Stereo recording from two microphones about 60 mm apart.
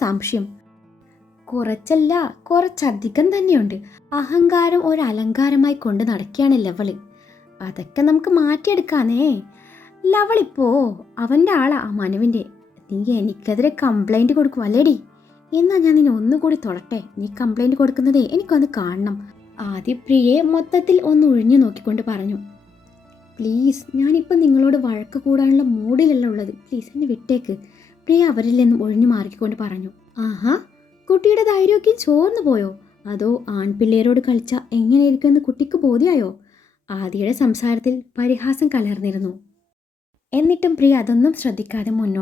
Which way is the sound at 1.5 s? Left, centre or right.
Left.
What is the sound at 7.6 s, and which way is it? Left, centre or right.
Speech, left.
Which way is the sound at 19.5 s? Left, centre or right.
Left.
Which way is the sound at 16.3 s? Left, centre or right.
Left.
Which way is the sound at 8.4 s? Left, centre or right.
Left.